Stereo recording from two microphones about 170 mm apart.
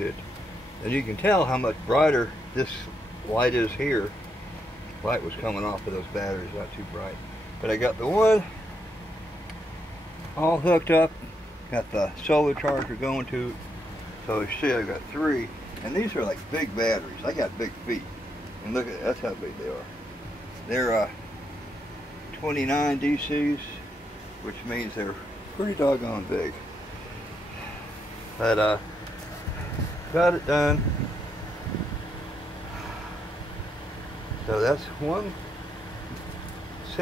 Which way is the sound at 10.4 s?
10° left (ahead or behind).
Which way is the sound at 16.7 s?
25° left (ahead or behind).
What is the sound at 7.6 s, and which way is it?
Speech, 5° left (ahead or behind).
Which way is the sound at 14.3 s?
5° left (ahead or behind).